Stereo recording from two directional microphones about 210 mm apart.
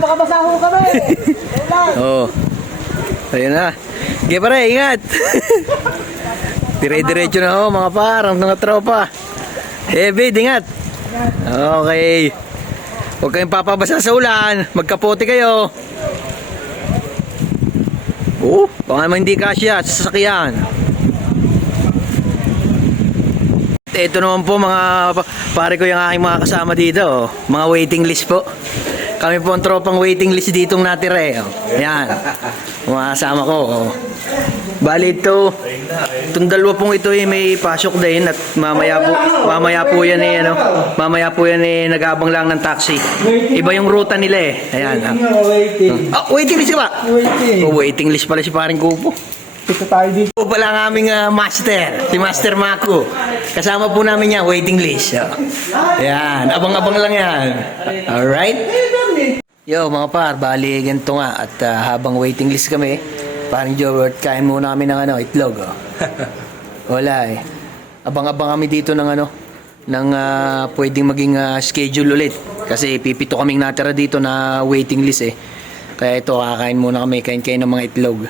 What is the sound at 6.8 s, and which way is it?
Speech, centre (ahead or behind).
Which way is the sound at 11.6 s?
5° right (ahead or behind).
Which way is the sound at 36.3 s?
Centre (ahead or behind).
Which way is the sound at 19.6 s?
Centre (ahead or behind).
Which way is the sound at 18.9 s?
Centre (ahead or behind).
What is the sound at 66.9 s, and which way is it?
Speech, 15° right (ahead or behind).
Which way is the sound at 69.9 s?
Centre (ahead or behind).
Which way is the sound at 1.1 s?
5° right (ahead or behind).